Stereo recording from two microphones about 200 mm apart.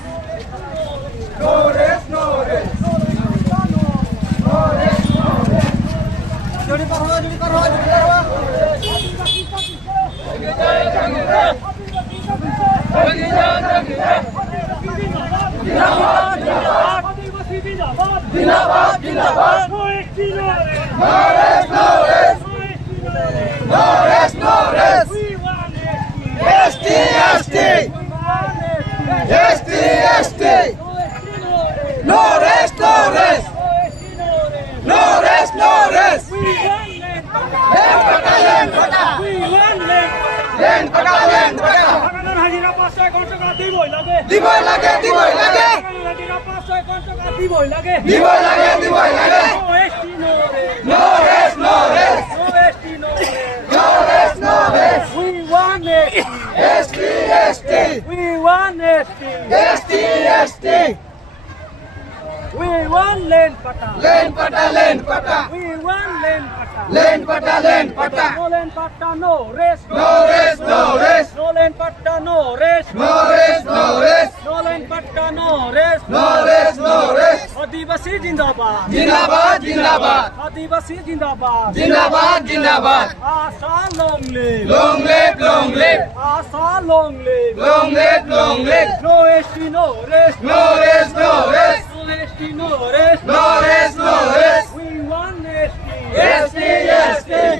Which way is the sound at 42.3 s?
60° right (ahead or behind).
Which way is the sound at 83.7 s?
60° right (ahead or behind).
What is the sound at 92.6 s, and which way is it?
Speech, 60° right (ahead or behind).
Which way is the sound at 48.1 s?
Centre (ahead or behind).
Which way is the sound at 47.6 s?
55° right (ahead or behind).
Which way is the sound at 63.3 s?
45° right (ahead or behind).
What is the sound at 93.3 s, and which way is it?
Chant, centre (ahead or behind).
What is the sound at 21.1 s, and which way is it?
Battle cry, centre (ahead or behind).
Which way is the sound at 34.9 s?
Centre (ahead or behind).